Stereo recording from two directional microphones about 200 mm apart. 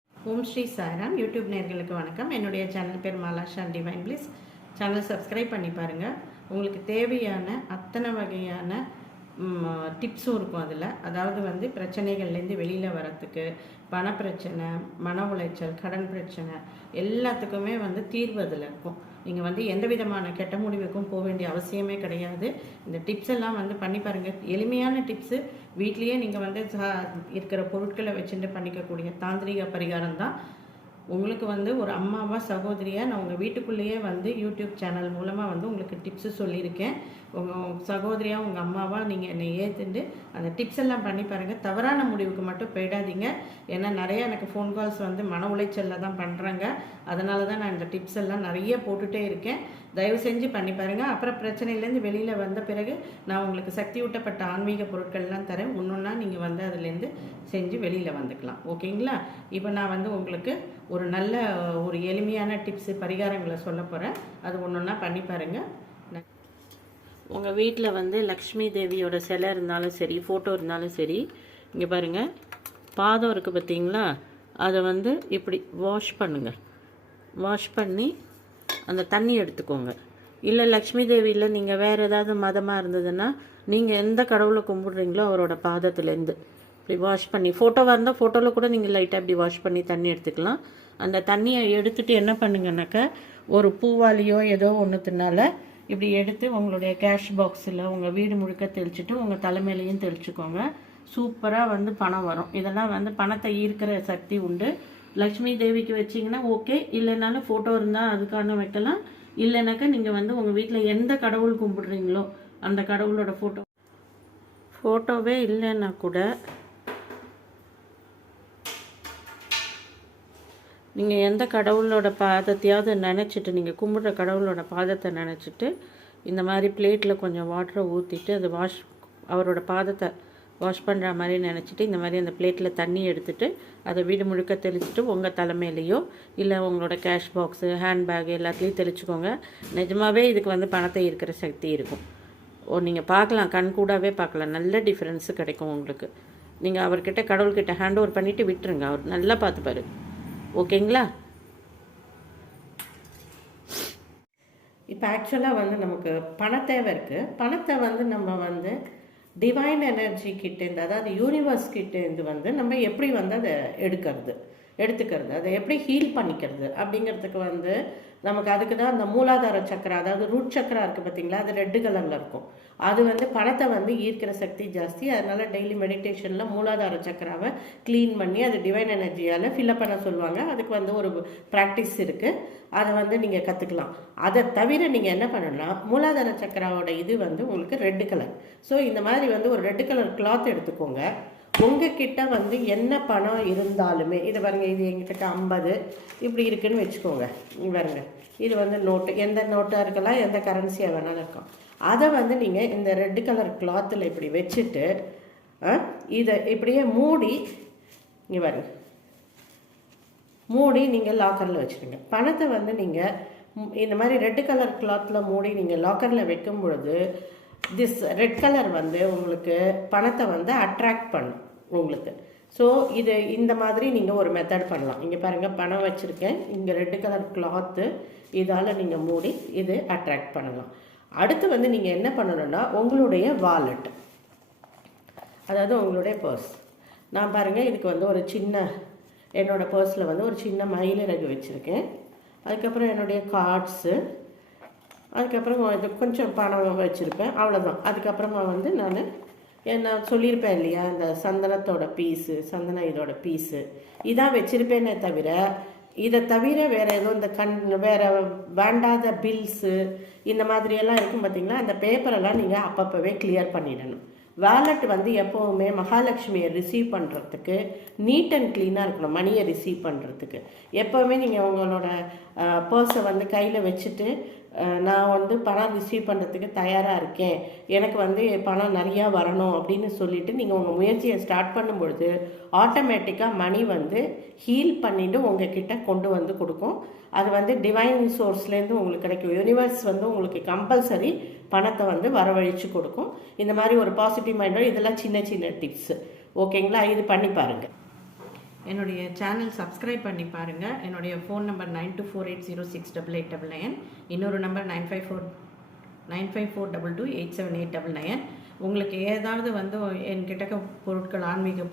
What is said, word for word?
ஓம் Sri Sairam YouTube நேயர்களுக்கு வணக்கம். என்னுடைய சேனல் பேர் மாலாஷா டிவைன் பிளிஸ். சேனல் சப்ஸ்கிரைப் பண்ணி பாருங்கள். உங்களுக்கு தேவையான அத்தனை வகையான டிப்ஸும் இருக்கும் அதில். அதாவது வந்து பிரச்சனைகள்லேருந்து வெளியில் வரத்துக்கு, பணப்பிரச்சனை, மன உளைச்சல், கடன் பிரச்சனை எல்லாத்துக்குமே வந்து தீர்வு அதில் இருக்கும். நீங்கள் வந்து எந்த விதமான கெட்ட முடிவுக்கும் போக வேண்டிய அவசியமே கிடையாது. இந்த டிப்ஸ் எல்லாம் வந்து பண்ணி பாருங்கள். எளிமையான டிப்ஸு, வீட்லேயே நீங்கள் வந்து இருக்கிற பொருட்களை வச்சுட்டு பண்ணிக்கக்கூடிய தாந்திரிக பரிகாரம் தான். உங்களுக்கு வந்து ஒரு அம்மாவா சகோதரியாக நான் உங்கள் வீட்டுக்குள்ளேயே வந்து யூடியூப் சேனல் மூலமாக வந்து உங்களுக்கு டிப்ஸு சொல்லியிருக்கேன். உங்கள் சகோதரியாக உங்கள் அம்மாவாக நீங்கள் என்னை ஏற்றுண்டு அந்த டிப்ஸ் எல்லாம் பண்ணி பாருங்கள். தவறான முடிவுக்கு மட்டும் போயிடாதீங்க. ஏன்னா நிறைய எனக்கு ஃபோன் கால்ஸ் வந்து மன உளைச்சலில் தான் பண்ணுறாங்க. அதனால தான் நான் இந்த டிப்ஸ் எல்லாம் நிறைய போட்டுகிட்டே இருக்கேன். தயவு செஞ்சு பண்ணி பாருங்கள். அப்புறம் பிரச்சனையிலேருந்து வெளியில் வந்த பிறகு நான் உங்களுக்கு சக்தி ஊட்டப்பட்ட ஆன்மீக பொருட்கள்லாம் தரேன். ஒன்றுன்னா நீங்கள் வந்து அதுலேருந்து செஞ்சு வெளியில் வந்துக்கலாம். ஓகேங்களா? இப்போ நான் வந்து உங்களுக்கு ஒரு நல்ல ஒரு எளிமையான டிப்ஸு பரிகாரங்களை சொல்ல போகிறேன். அது ஒன்று ஒன்றா பண்ணி பாருங்கள். உங்கள் வீட்டில் வந்து லக்ஷ்மி தேவியோட சிலை இருந்தாலும் சரி, ஃபோட்டோ இருந்தாலும் சரி, இங்கே பாருங்கள், பாதம் இருக்குது பார்த்தீங்களா? அதை வந்து இப்படி வாஷ் பண்ணுங்கள். வாஷ் பண்ணி அந்த தண்ணி எடுத்துக்கோங்க. இல்லை லக்ஷ்மி தேவியில் நீங்கள் வேறு ஏதாவது மதமாக இருந்ததுன்னா நீங்கள் எந்த கடவுளை கும்பிட்றீங்களோ அவரோட பாதத்துலேருந்து இப்படி வாஷ் பண்ணி, ஃபோட்டோவாக இருந்தால் ஃபோட்டோவில் கூட நீங்கள் லைட்டாக இப்படி வாஷ் பண்ணி தண்ணி எடுத்துக்கலாம். அந்த தண்ணியை எடுத்துகிட்டு என்ன பண்ணுங்கன்னாக்கா, ஒரு பூவாலியோ ஏதோ ஒன்றுத்துனால இப்படி எடுத்து உங்களுடைய கேஷ் பாக்ஸில் உங்கள் வீடு முழுக்க தெளிச்சுட்டு உங்கள் தலைமையிலையும் தெளிச்சுக்கோங்க. சூப்பராக வந்து பணம் வரும். இதெல்லாம் வந்து பணத்தை ஈர்க்கிற சக்தி உண்டு. லக்ஷ்மி தேவிக்கு வச்சிங்கன்னா ஓகே, இல்லைனாலும் ஃபோட்டோ இருந்தால் அதுக்கான வைக்கலாம். இல்லைனாக்கா நீங்கள் வந்து உங்கள் வீட்டில் எந்த கடவுள் கும்பிடுறீங்களோ அந்த கடவுளோட ஃபோட்டோ ஃபோட்டோவே இல்லைன்னா கூட நீங்கள் எந்த கடவுளோட பாதத்தையாவது நினச்சிட்டு, நீங்கள் கும்பிட்ற கடவுளோட பாதத்தை நினச்சிட்டு இந்த மாதிரி பிளேட்டில் கொஞ்சம் வாட்டரை ஊற்றிட்டு அது வாஷ் அவரோட பாதத்தை வாஷ் பண்ணுற மாதிரி நினச்சிட்டு இந்த மாதிரி அந்த பிளேட்டில் தண்ணி எடுத்துகிட்டு அதை வீடு முழுக்க தெளிச்சுட்டு உங்கள் தலைமையிலையோ இல்லை உங்களோட கேஷ் பாக்ஸு, ஹேண்ட்பேக் எல்லாத்துலேயும் தெளிச்சுக்கோங்க. நிஜமாகவே இதுக்கு வந்து பணத்தை இருக்கிற சக்தி இருக்கும். ஓ, நீங்கள் பார்க்கலாம், கண் கூடாவே பார்க்கலாம். நல்ல டிஃப்ரென்ஸு கிடைக்கும் உங்களுக்கு. நீங்கள் அவர்கிட்ட கடவுள்கிட்ட ஹேண்ட் ஓவர் பண்ணிவிட்டு விட்டுருங்க. அவர் நல்லா பார்த்துப்பாரு. ஓகேங்களா? இப்போ ஆக்சுவலாக வந்து நமக்கு பண தேவை இருக்குது. பணத்தை வந்து நம்ம வந்து டிவைன் எனர்ஜி கிட்டேருந்து, அதாவது யூனிவர்ஸ் கிட்டேருந்து வந்து நம்ம எப்படி வந்து அதை எடுக்கிறது எடுத்துக்கிறது அதை எப்படி ஹீல் பண்ணிக்கிறது அப்படிங்கிறதுக்கு வந்து நமக்கு அதுக்கு தான் அந்த மூலாதார சக்கரா, அதாவது ரூட் சக்கரா இருக்குது பார்த்தீங்களா, அது ரெட்டு கலரில் இருக்கும். அது வந்து பணத்தை வந்து ஈர்க்கிற சக்தி ஜாஸ்தி. அதனால் டெய்லி மெடிடேஷனில் மூலாதார சக்கராவை க்ளீன் பண்ணி அது டிவைன் எனர்ஜியால் ஃபில்லப் பண்ண சொல்லுவாங்க. அதுக்கு வந்து ஒரு ப்ராக்டிஸ் இருக்குது, அதை வந்து நீங்கள் கற்றுக்கலாம். அதை தவிர நீங்கள் என்ன பண்ணணும்னா, மூலாதார சக்கராவோட இது வந்து உங்களுக்கு ரெட்டு கலர். ஸோ இந்த மாதிரி வந்து ஒரு ரெட்டு கலர் கிளாத் எடுத்துக்கோங்க. உங்ககிட்ட வந்து என்ன பணம் இருந்தாலுமே, இது பாருங்க, இது எங்கிட்ட ஐம்பது இப்படி இருக்குன்னு வச்சுக்கோங்க. பாருங்க, இது வந்து நோட்டு, எந்த நோட்டாக இருக்கலாம், எந்த கரன்சியாக வேணாலும் இருக்கும். அதை வந்து நீங்கள் இந்த ரெட்டு கலர் கிளாத்தில் இப்படி வச்சுட்டு இதை இப்படியே மூடி, இங்கே பாருங்க, மூடி நீங்கள் லாக்கரில் வச்சுருங்க. பணத்தை வந்து நீங்கள் இந்த மாதிரி ரெட்டு கலர் கிளாத்தில் மூடி நீங்கள் லாக்கரில் வைக்கும் பொழுது திஸ் ரெட் கலர் வந்து உங்களுக்கு பணத்தை வந்து அட்ராக்ட் பண்ணும் உங்களுக்கு. ஸோ இது இந்த மாதிரி நீங்கள் ஒரு மெத்தட் பண்ணலாம். இங்கே பாருங்கள், பணம் வச்சுருக்கேன், இங்கே ரெட்டு கலர் கிளாத்து, இதால் நீங்கள் மூடி இது அட்ராக்ட் பண்ணலாம். அடுத்து வந்து நீங்கள் என்ன பண்ணணுன்னா, உங்களுடைய வாலெட், அதாவது உங்களுடைய பர்ஸ். நான் பாருங்கள், இதுக்கு வந்து ஒரு சின்ன, என்னோடய பர்ஸில் வந்து ஒரு சின்ன மயிலிறகு வச்சுருக்கேன். அதுக்கப்புறம் என்னுடைய கார்ட்ஸு, அதுக்கப்புறம் கொஞ்சம் பணம் வச்சுருப்பேன், அவ்வளோதான். அதுக்கப்புறமா வந்து நான் நான் சொல்லியிருப்பேன் இல்லையா, இந்த சந்தனத்தோட பீஸு, சந்தன இதோட பீஸு இதான் வச்சுருப்பேனே தவிர, இதை தவிர வேறு எதுவும் இந்த கண் வேறு வேண்டாத பில்ஸு இந்த மாதிரியெல்லாம் இருக்கும் பார்த்தீங்களா, அந்த பேப்பரெல்லாம் நீங்கள் அப்பப்போவே கிளியர் பண்ணிடணும். வாலெட் வந்து எப்போவுமே மகாலட்சுமியை ரிசீவ் பண்ணுறதுக்கு நீட் அண்ட் க்ளீனாக இருக்கணும். மணியை ரிசீவ் பண்ணுறதுக்கு எப்போவுமே நீங்கள் உங்களோட பர்ஸை வந்து கையில் வச்சுட்டு, நான் வந்து பணம் ரிசீவ் பண்ணுறதுக்கு தயாராக இருக்கேன், எனக்கு வந்து பணம் நிறையா வரணும் அப்படின்னு சொல்லிவிட்டு நீங்கள் உங்கள் முயற்சியை ஸ்டார்ட் பண்ணும்பொழுது ஆட்டோமேட்டிக்காக மணி வந்து ஹீல் பண்ணிவிட்டு உங்கள் கிட்ட கொண்டு வந்து கொடுக்கும். அது வந்து டிவைன் சோர்ஸ்லேருந்து உங்களுக்கு கிடைக்கும். யூனிவர்ஸ் வந்து உங்களுக்கு கம்பல்சரி பணத்தை வந்து வரவழைச்சு கொடுக்கும். இந்த மாதிரி ஒரு பாசிட்டிவ் மைண்டோட இதெல்லாம் சின்ன சின்ன டிப்ஸு, ஓகேங்களா? இது பண்ணி பாருங்கள். என்னுடைய சேனல் சப்ஸ்கிரைப் பண்ணி பாருங்கள். என்னுடைய phone number nine two four eight zero six double eight double nine. இன்னொரு number nine five four nine five four double two eight seven eight double nine. உங்களுக்கு ஏதாவது வந்து என்கிட்ட பொருட்கள், ஆன்மீக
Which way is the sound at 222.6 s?
45° left (ahead or behind).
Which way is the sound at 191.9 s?
45° left (ahead or behind).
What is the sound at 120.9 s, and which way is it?
Speech, 5° right (ahead or behind).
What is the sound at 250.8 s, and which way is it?
A woman's voice, 40° left (ahead or behind).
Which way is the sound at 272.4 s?
40° left (ahead or behind).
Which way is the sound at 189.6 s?
45° left (ahead or behind).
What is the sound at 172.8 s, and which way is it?
A woman's voice, 40° left (ahead or behind).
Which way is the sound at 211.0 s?
40° left (ahead or behind).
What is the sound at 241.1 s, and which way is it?
A woman's voice, 40° left (ahead or behind).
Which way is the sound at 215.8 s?
45° left (ahead or behind).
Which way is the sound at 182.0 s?
45° left (ahead or behind).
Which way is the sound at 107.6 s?
20° right (ahead or behind).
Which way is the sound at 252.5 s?
30° left (ahead or behind).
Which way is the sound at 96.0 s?
35° right (ahead or behind).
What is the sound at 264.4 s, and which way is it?
A woman's voice, 40° left (ahead or behind).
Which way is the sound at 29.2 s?
Centre (ahead or behind).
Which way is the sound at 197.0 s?
25° left (ahead or behind).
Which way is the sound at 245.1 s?
40° left (ahead or behind).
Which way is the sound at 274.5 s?
35° left (ahead or behind).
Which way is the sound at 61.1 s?
Centre (ahead or behind).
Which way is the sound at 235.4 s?
35° left (ahead or behind).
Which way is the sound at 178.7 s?
45° left (ahead or behind).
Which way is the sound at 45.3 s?
Centre (ahead or behind).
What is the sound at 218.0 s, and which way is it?
A woman's voice, 40° left (ahead or behind).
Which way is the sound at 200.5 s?
40° left (ahead or behind).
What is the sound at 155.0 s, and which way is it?
A woman's voice, 45° left (ahead or behind).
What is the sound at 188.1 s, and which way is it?
A woman's voice, 40° left (ahead or behind).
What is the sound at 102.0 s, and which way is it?
Speech, 10° right (ahead or behind).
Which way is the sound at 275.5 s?
40° left (ahead or behind).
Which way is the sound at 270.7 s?
40° left (ahead or behind).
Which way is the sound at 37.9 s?
Centre (ahead or behind).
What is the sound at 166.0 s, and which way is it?
A woman's voice, 45° left (ahead or behind).